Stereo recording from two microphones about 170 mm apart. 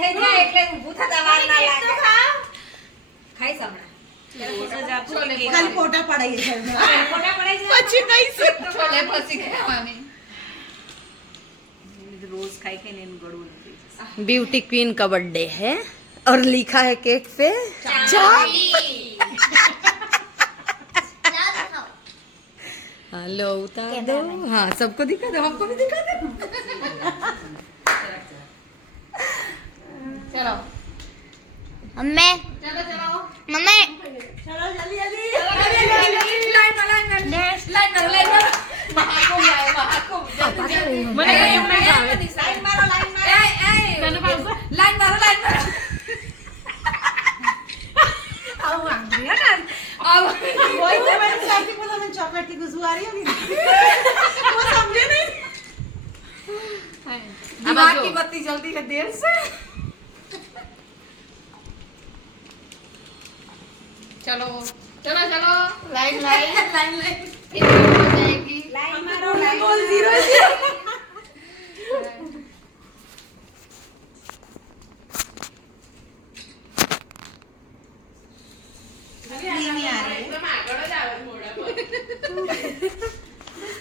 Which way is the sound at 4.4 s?
5° left (ahead or behind).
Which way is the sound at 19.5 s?
20° left (ahead or behind).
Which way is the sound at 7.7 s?
55° right (ahead or behind).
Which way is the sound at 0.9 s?
10° left (ahead or behind).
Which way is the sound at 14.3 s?
10° left (ahead or behind).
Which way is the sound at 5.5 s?
45° right (ahead or behind).